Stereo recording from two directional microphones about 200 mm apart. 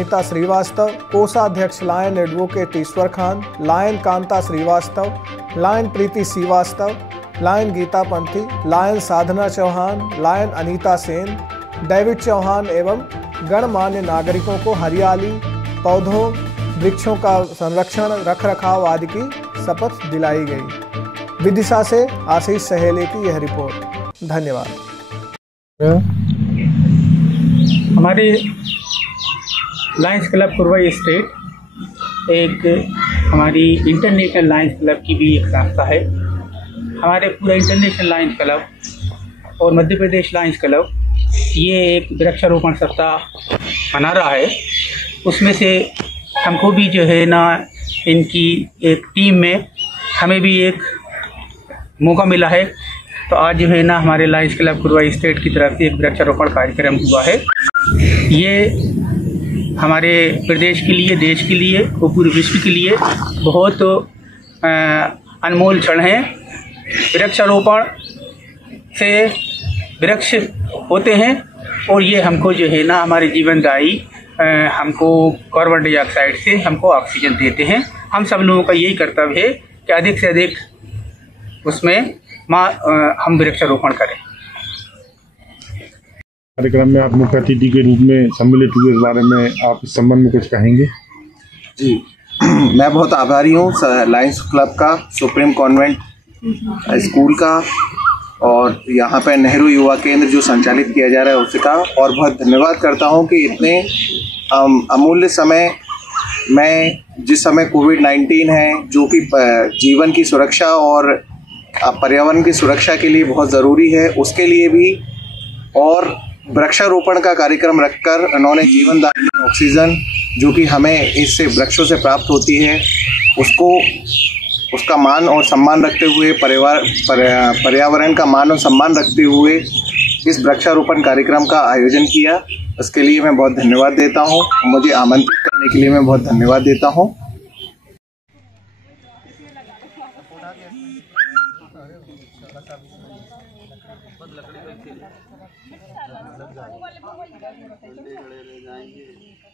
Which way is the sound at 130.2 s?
15° left (ahead or behind).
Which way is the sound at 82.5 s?
5° left (ahead or behind).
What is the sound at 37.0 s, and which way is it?
Speech, 25° left (ahead or behind).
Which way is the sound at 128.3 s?
15° left (ahead or behind).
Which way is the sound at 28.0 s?
20° left (ahead or behind).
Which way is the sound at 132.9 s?
15° left (ahead or behind).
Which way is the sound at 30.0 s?
20° left (ahead or behind).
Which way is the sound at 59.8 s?
5° left (ahead or behind).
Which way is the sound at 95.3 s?
15° left (ahead or behind).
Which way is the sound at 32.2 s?
20° left (ahead or behind).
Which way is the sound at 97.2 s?
Centre (ahead or behind).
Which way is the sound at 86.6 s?
50° right (ahead or behind).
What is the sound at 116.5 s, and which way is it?
Speech, 15° left (ahead or behind).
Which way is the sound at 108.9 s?
5° left (ahead or behind).